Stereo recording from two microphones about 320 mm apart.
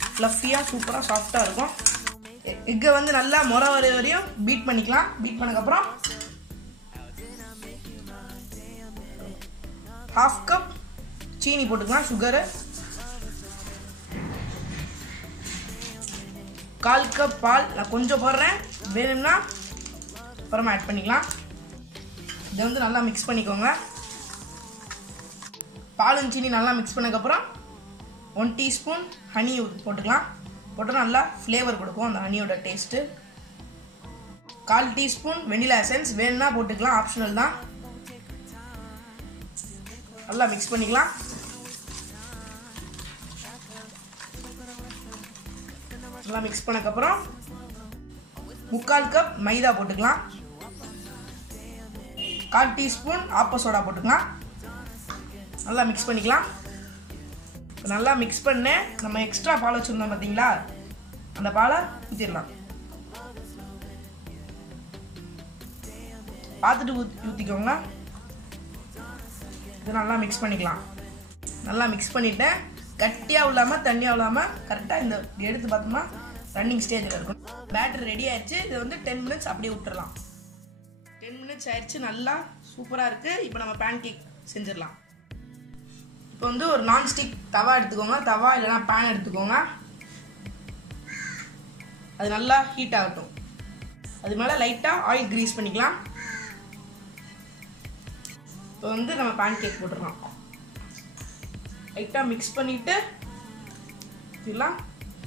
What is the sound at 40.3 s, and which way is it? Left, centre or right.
A woman's voice, centre.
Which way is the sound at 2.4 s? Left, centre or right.
Centre.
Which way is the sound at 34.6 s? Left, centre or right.
Centre.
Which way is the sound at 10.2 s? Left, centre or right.
Centre.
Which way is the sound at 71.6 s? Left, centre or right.
Centre.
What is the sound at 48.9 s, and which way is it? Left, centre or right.
A woman's voice, centre.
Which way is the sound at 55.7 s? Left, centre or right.
Centre.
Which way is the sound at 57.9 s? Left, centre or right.
Centre.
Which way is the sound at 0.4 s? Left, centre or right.
Centre.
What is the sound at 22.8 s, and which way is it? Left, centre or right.
A woman's voice, centre.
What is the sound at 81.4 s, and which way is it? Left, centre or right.
A woman's voice, left.